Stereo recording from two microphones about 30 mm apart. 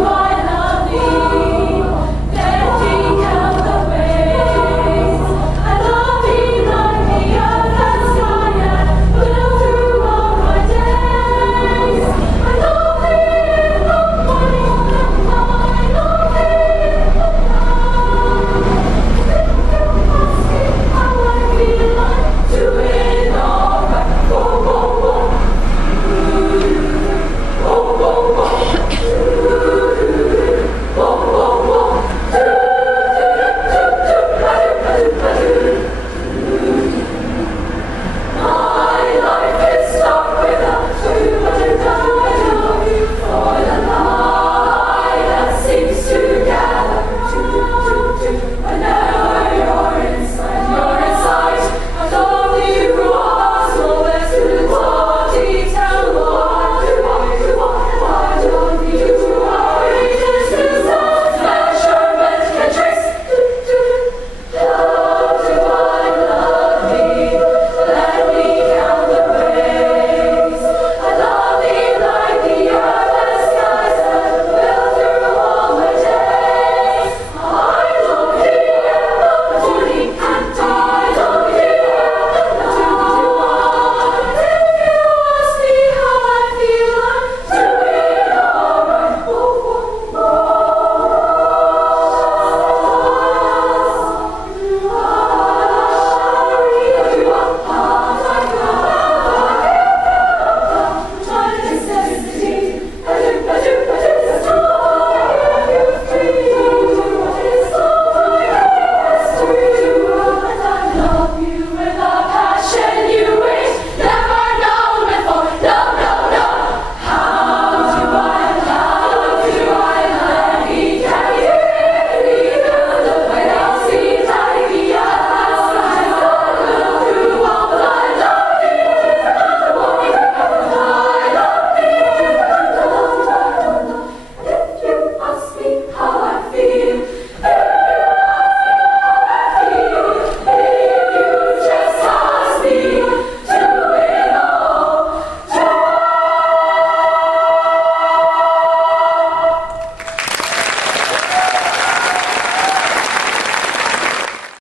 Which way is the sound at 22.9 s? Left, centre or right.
Centre.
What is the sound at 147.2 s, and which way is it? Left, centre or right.
Music, centre.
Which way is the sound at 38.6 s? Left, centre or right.
Centre.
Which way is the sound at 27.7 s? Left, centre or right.
Centre.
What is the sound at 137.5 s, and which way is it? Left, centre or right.
Music, centre.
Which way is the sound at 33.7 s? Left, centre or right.
Centre.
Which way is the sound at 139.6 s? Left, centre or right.
Centre.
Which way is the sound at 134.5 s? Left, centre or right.
Centre.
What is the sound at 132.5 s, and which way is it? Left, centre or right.
A capella, centre.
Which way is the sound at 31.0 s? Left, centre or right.
Centre.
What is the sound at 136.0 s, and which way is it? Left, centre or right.
Choir, centre.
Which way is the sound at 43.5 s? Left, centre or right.
Centre.